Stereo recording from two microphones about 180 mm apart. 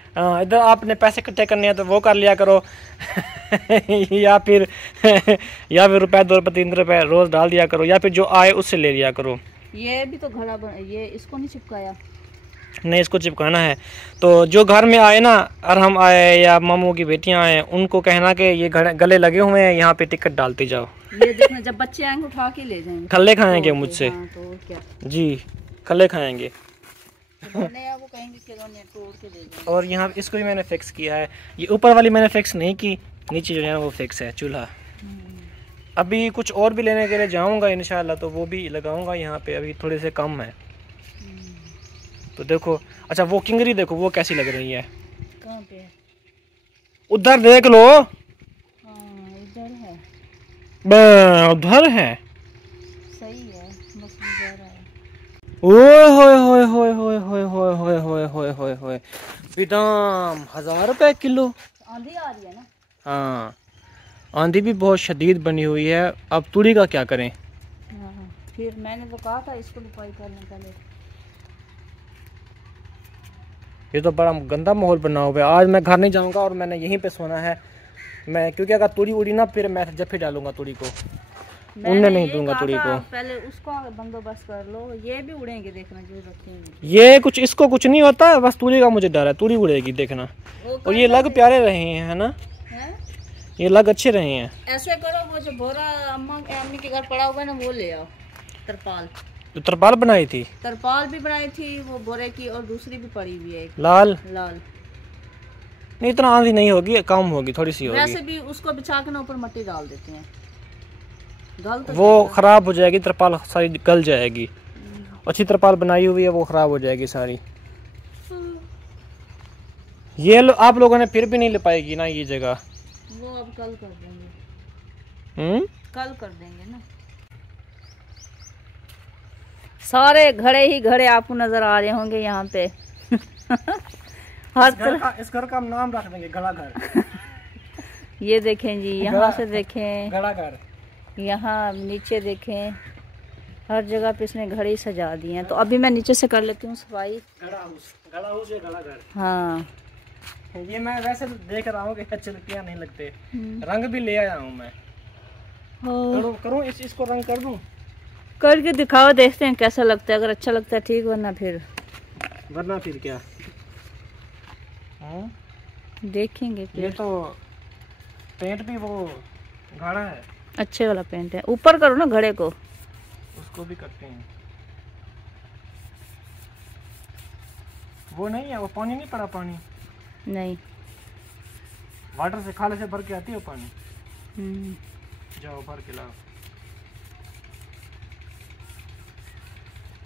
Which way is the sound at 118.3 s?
70° left (ahead or behind).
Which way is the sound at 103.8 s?
20° left (ahead or behind).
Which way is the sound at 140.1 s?
30° left (ahead or behind).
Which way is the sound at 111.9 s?
10° left (ahead or behind).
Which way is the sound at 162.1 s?
5° left (ahead or behind).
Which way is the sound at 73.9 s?
10° right (ahead or behind).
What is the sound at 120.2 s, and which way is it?
A man's voice, 10° right (ahead or behind).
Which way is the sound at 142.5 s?
15° left (ahead or behind).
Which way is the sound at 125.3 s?
5° right (ahead or behind).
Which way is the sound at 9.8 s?
35° left (ahead or behind).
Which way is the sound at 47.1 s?
15° left (ahead or behind).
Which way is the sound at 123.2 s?
55° right (ahead or behind).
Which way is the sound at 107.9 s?
35° left (ahead or behind).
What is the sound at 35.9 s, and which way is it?
Speech, 5° right (ahead or behind).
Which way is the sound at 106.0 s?
10° left (ahead or behind).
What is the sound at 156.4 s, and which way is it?
Speech, 50° right (ahead or behind).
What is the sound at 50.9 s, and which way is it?
Speech, 15° left (ahead or behind).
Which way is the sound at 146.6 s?
20° left (ahead or behind).